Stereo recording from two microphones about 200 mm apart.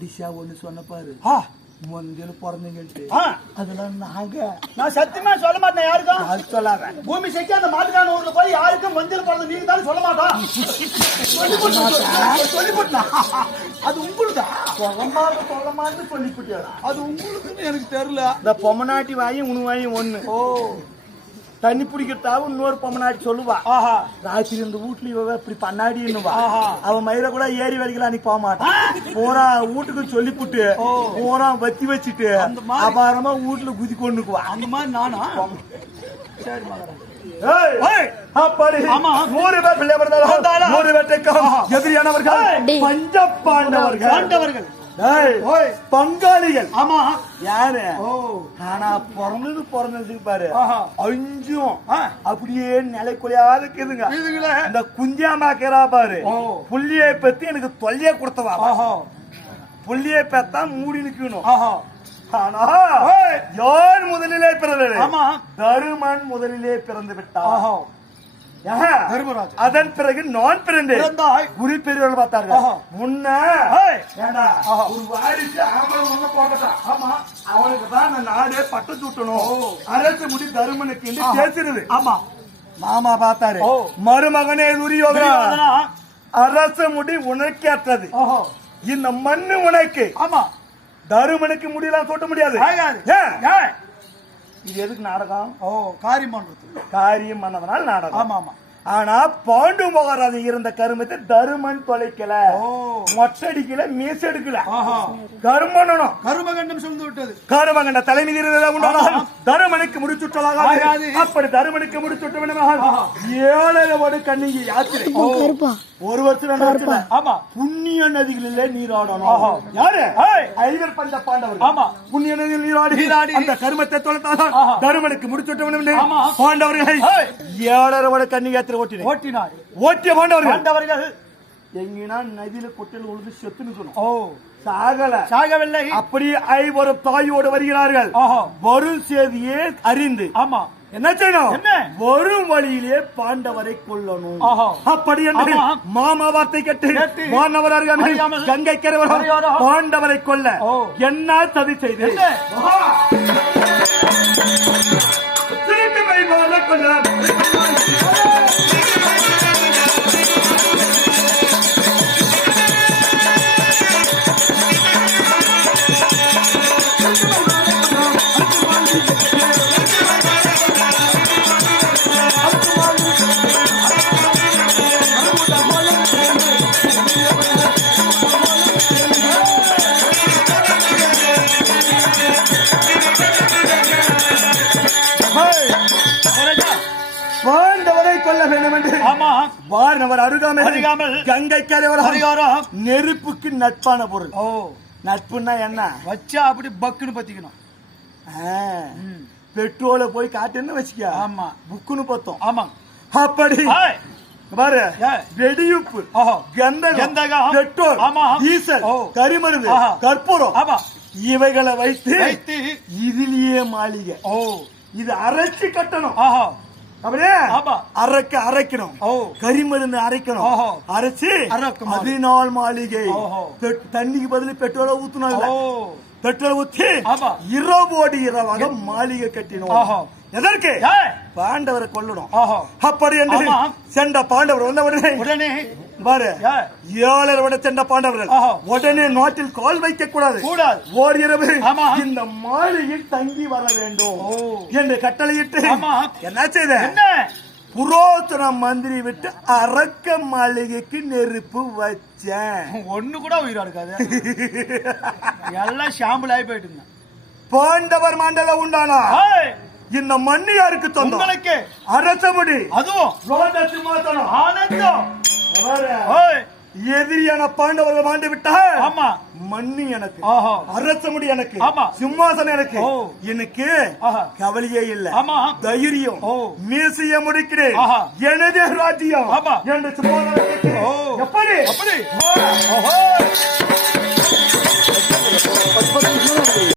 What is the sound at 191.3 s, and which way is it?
Speech, 15° right (ahead or behind).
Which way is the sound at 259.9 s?
20° right (ahead or behind).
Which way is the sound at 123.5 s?
15° right (ahead or behind).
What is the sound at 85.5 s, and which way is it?
A woman's voice, 10° left (ahead or behind).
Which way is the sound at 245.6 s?
5° right (ahead or behind).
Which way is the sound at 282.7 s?
10° left (ahead or behind).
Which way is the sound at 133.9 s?
10° left (ahead or behind).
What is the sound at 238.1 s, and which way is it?
Speech, centre (ahead or behind).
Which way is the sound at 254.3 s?
20° right (ahead or behind).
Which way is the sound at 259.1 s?
Centre (ahead or behind).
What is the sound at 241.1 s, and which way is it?
A man's voice, 20° right (ahead or behind).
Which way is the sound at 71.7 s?
5° right (ahead or behind).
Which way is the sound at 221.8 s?
15° right (ahead or behind).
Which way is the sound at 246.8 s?
Centre (ahead or behind).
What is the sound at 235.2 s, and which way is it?
Speech, centre (ahead or behind).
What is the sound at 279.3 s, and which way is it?
Speech, 5° left (ahead or behind).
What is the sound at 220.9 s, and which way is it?
A man's voice, 10° right (ahead or behind).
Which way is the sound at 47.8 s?
5° left (ahead or behind).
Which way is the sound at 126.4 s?
Centre (ahead or behind).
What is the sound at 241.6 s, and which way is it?
Speech, centre (ahead or behind).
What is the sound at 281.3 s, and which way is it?
A man's voice, 5° right (ahead or behind).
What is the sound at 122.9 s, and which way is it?
A man's voice, centre (ahead or behind).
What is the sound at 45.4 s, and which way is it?
A man's voice, centre (ahead or behind).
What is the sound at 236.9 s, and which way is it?
A man's voice, 15° right (ahead or behind).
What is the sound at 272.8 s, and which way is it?
Speech, centre (ahead or behind).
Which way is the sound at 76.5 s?
45° right (ahead or behind).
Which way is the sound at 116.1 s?
20° right (ahead or behind).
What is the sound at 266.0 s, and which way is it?
Speech, centre (ahead or behind).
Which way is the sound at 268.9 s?
Centre (ahead or behind).